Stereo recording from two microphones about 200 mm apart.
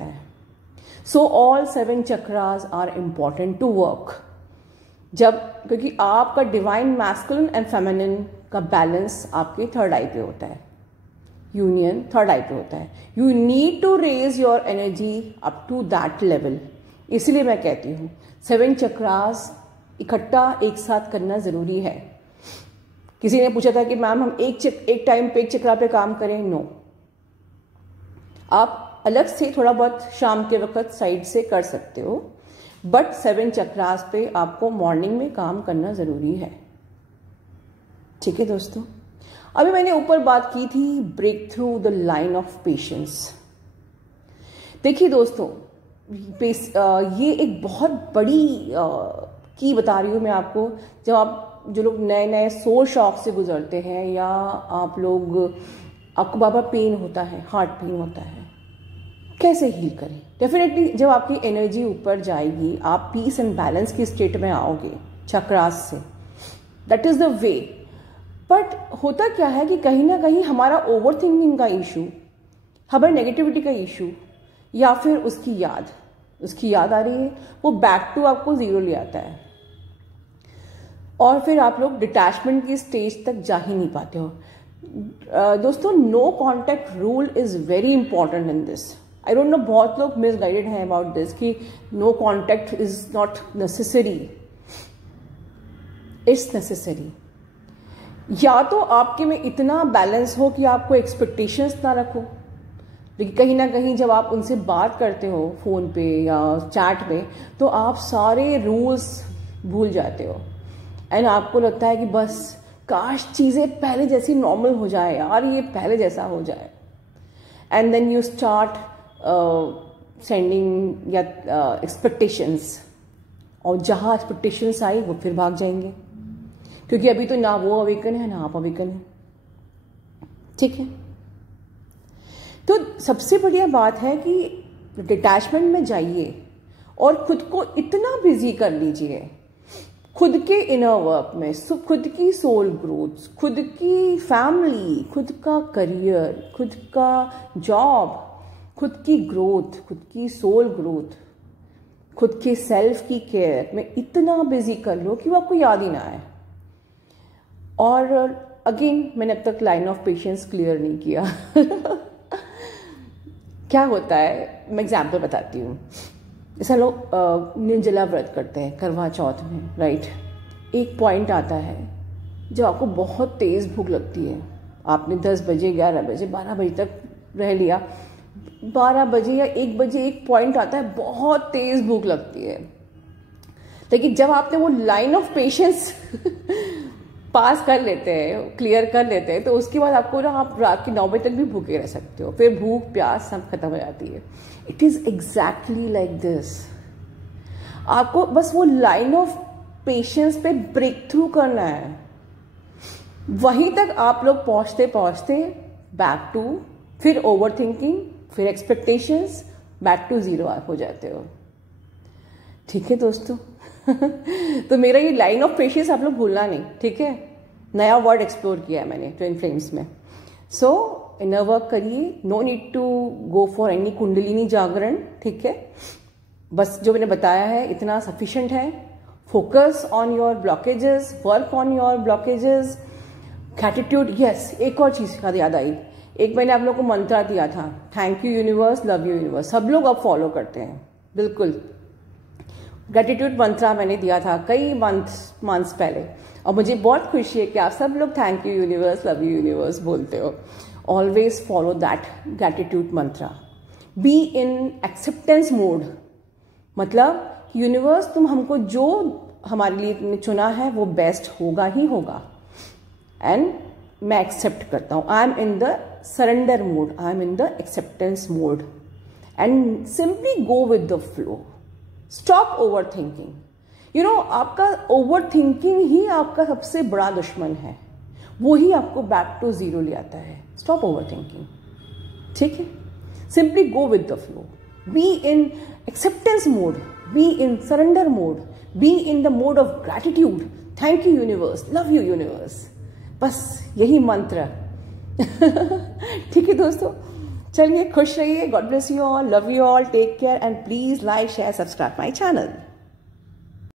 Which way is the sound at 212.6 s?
15° right (ahead or behind).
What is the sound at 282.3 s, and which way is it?
A woman's voice, 15° right (ahead or behind).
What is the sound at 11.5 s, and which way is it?
A woman's voice, 15° right (ahead or behind).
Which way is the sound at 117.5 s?
15° right (ahead or behind).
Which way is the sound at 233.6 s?
15° right (ahead or behind).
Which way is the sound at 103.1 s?
15° right (ahead or behind).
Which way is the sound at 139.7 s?
15° right (ahead or behind).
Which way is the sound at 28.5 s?
15° right (ahead or behind).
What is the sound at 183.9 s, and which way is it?
A woman's voice, 15° right (ahead or behind).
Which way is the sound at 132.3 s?
20° right (ahead or behind).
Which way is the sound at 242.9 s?
15° right (ahead or behind).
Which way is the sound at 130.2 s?
20° right (ahead or behind).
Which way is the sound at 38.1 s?
15° right (ahead or behind).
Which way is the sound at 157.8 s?
15° right (ahead or behind).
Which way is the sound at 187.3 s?
15° right (ahead or behind).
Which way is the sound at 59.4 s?
15° right (ahead or behind).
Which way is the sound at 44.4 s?
15° right (ahead or behind).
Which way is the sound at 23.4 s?
15° right (ahead or behind).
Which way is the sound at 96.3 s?
15° right (ahead or behind).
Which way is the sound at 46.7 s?
15° right (ahead or behind).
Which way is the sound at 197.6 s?
15° right (ahead or behind).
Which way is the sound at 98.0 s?
15° right (ahead or behind).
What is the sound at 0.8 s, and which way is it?
A woman's voice, 15° right (ahead or behind).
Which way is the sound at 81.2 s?
15° right (ahead or behind).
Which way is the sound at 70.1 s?
15° right (ahead or behind).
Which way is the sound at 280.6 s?
15° right (ahead or behind).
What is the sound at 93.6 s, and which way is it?
A woman's voice, 15° right (ahead or behind).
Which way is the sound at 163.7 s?
15° right (ahead or behind).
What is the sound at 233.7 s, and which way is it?
A woman's voice, 15° right (ahead or behind).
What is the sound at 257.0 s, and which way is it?
A woman's voice, 15° right (ahead or behind).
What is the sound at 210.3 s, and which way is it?
Speech, 15° right (ahead or behind).